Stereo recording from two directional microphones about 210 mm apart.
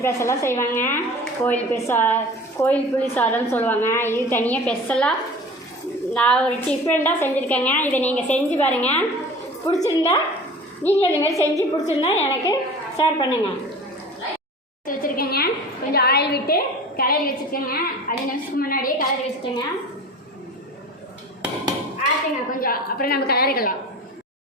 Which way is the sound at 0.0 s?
10° left (ahead or behind).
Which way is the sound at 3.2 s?
5° left (ahead or behind).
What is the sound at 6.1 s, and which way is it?
A woman's voice, 5° left (ahead or behind).